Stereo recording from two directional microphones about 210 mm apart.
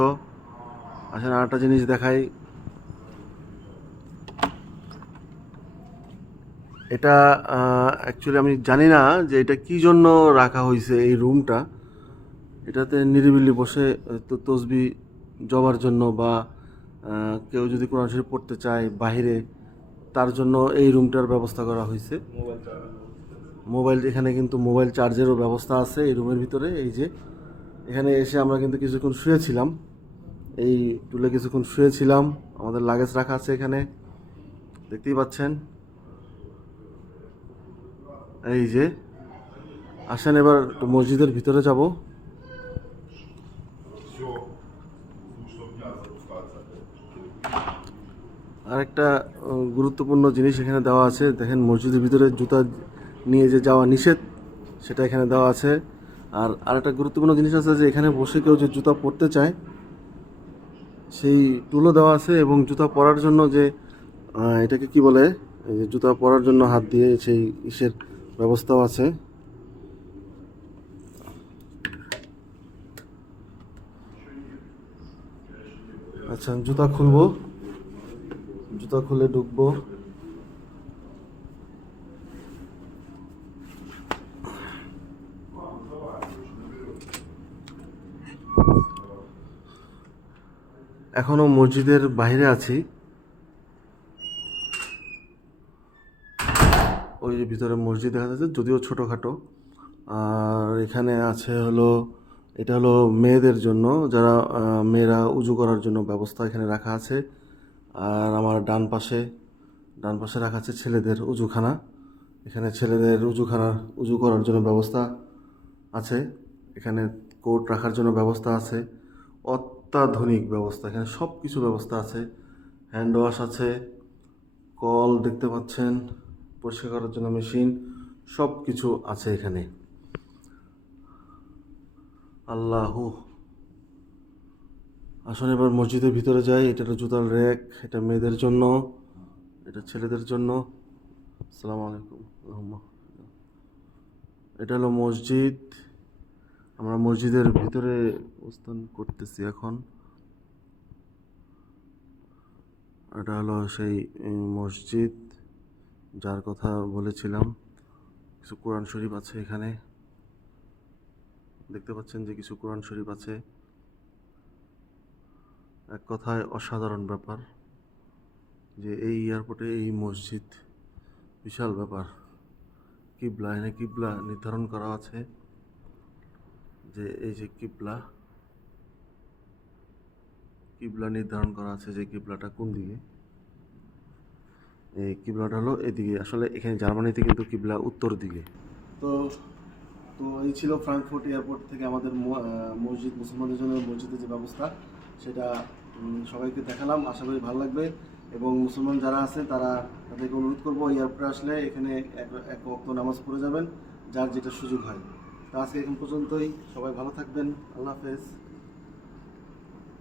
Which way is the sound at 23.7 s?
10° right (ahead or behind).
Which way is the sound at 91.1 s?
15° right (ahead or behind).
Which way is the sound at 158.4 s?
10° right (ahead or behind).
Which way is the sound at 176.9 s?
Centre (ahead or behind).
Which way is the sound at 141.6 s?
15° right (ahead or behind).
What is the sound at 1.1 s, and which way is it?
Speech, 5° right (ahead or behind).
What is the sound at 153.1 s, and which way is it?
Speech, 10° right (ahead or behind).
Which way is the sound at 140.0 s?
20° right (ahead or behind).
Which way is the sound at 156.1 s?
10° right (ahead or behind).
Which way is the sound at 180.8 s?
Centre (ahead or behind).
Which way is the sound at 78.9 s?
5° right (ahead or behind).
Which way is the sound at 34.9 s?
5° right (ahead or behind).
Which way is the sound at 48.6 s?
10° right (ahead or behind).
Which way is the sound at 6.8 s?
15° right (ahead or behind).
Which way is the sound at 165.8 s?
5° right (ahead or behind).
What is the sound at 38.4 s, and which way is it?
A man's voice, centre (ahead or behind).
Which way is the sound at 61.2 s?
15° right (ahead or behind).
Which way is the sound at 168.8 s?
5° right (ahead or behind).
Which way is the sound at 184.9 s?
15° right (ahead or behind).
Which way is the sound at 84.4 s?
15° right (ahead or behind).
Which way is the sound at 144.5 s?
20° right (ahead or behind).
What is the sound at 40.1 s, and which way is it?
Speech, 10° right (ahead or behind).